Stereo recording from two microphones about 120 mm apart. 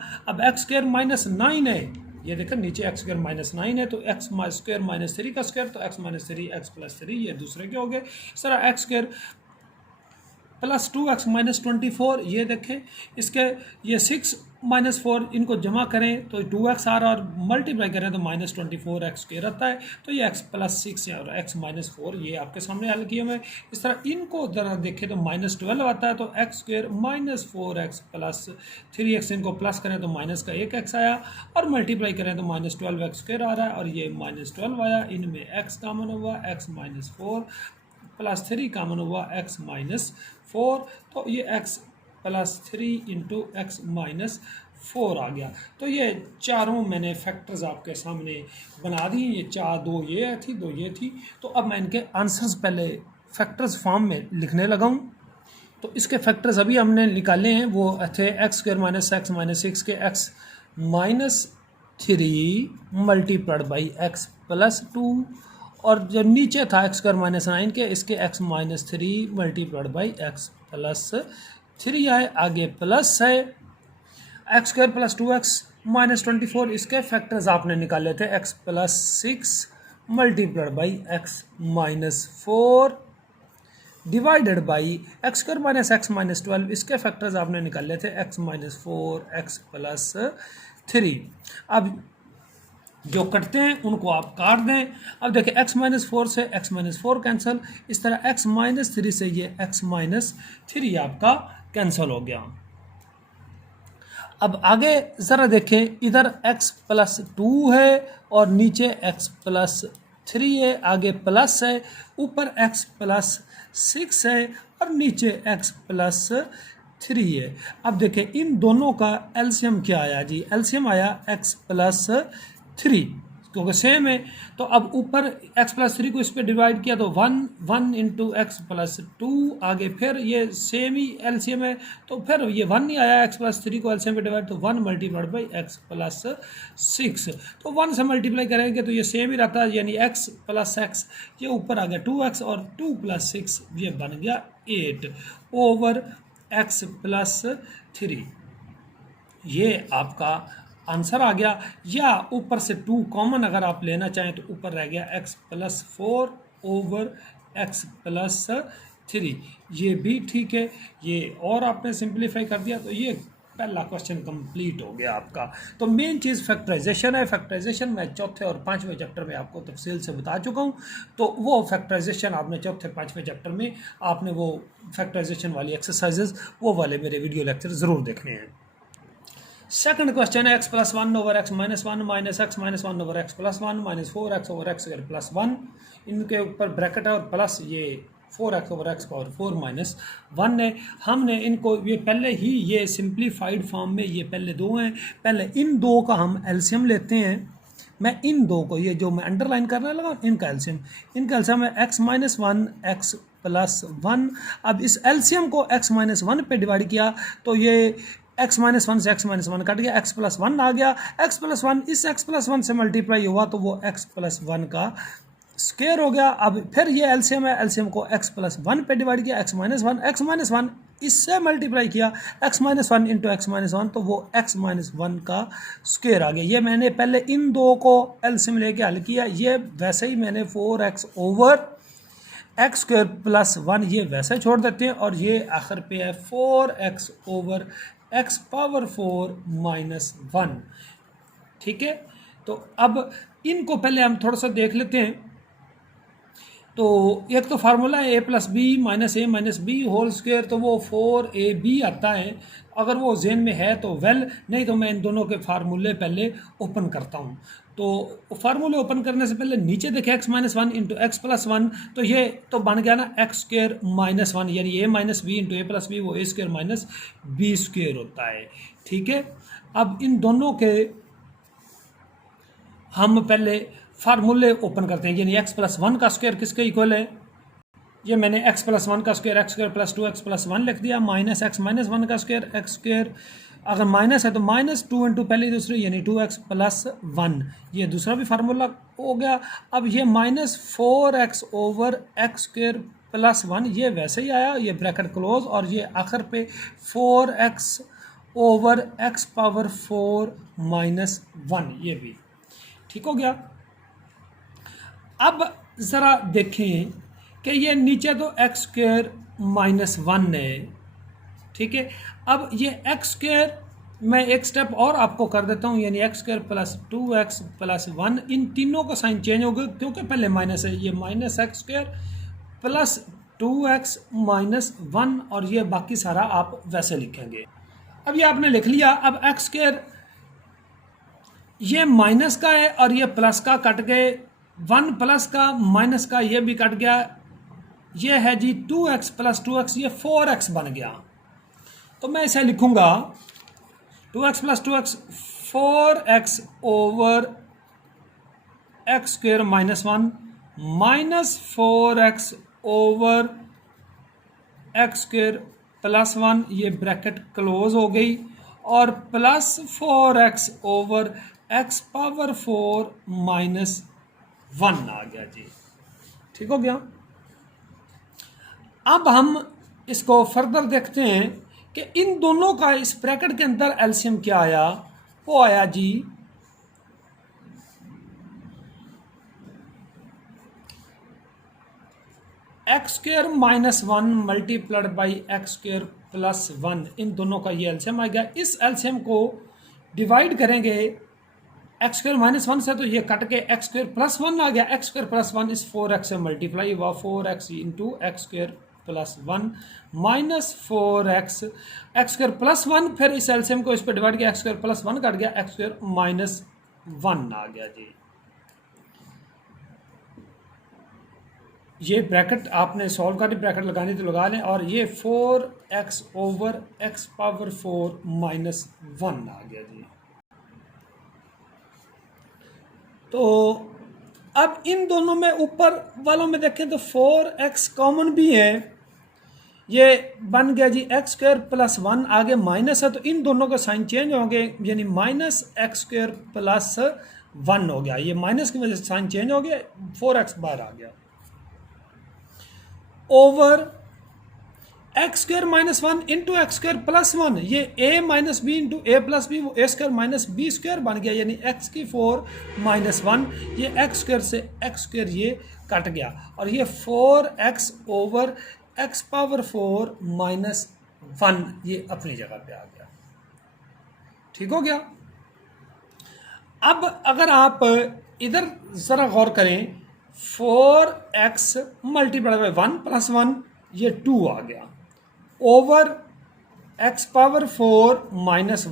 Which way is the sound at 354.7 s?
60° right (ahead or behind).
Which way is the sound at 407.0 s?
50° right (ahead or behind).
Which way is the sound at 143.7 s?
60° right (ahead or behind).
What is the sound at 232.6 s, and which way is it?
A man's voice, 25° right (ahead or behind).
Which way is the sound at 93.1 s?
55° right (ahead or behind).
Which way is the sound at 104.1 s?
40° right (ahead or behind).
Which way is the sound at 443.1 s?
50° right (ahead or behind).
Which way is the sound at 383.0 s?
50° right (ahead or behind).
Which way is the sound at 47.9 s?
45° right (ahead or behind).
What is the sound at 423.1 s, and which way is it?
A man's voice, 45° right (ahead or behind).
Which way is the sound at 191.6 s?
50° right (ahead or behind).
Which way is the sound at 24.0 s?
50° right (ahead or behind).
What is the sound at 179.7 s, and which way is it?
Speech, 45° right (ahead or behind).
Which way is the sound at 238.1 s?
40° right (ahead or behind).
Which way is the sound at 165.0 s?
35° right (ahead or behind).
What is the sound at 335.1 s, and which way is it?
Speech, 65° right (ahead or behind).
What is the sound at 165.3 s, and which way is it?
Speech, 20° right (ahead or behind).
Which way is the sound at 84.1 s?
30° right (ahead or behind).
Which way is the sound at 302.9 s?
50° right (ahead or behind).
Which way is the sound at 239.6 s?
40° right (ahead or behind).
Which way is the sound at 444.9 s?
45° right (ahead or behind).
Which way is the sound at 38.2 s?
55° right (ahead or behind).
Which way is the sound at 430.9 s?
45° right (ahead or behind).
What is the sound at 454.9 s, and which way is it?
Speech, 45° right (ahead or behind).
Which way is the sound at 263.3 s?
55° right (ahead or behind).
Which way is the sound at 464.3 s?
35° right (ahead or behind).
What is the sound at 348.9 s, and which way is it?
Speech, 60° right (ahead or behind).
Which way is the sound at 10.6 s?
55° right (ahead or behind).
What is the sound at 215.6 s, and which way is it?
A man's voice, 30° right (ahead or behind).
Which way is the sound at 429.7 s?
45° right (ahead or behind).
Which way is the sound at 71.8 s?
35° right (ahead or behind).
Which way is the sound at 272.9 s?
60° right (ahead or behind).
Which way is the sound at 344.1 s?
55° right (ahead or behind).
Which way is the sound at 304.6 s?
55° right (ahead or behind).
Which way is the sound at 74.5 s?
35° right (ahead or behind).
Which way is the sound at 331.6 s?
60° right (ahead or behind).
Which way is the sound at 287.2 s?
40° right (ahead or behind).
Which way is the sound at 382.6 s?
50° right (ahead or behind).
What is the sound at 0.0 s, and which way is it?
Speech, 50° right (ahead or behind).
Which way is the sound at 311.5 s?
60° right (ahead or behind).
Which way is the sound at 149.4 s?
45° right (ahead or behind).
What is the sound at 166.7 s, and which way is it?
Speech, 25° right (ahead or behind).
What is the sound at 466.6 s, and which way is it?
Speech, 50° right (ahead or behind).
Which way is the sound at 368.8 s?
45° right (ahead or behind).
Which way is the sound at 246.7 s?
50° right (ahead or behind).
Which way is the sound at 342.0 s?
60° right (ahead or behind).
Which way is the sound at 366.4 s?
35° right (ahead or behind).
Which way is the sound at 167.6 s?
30° right (ahead or behind).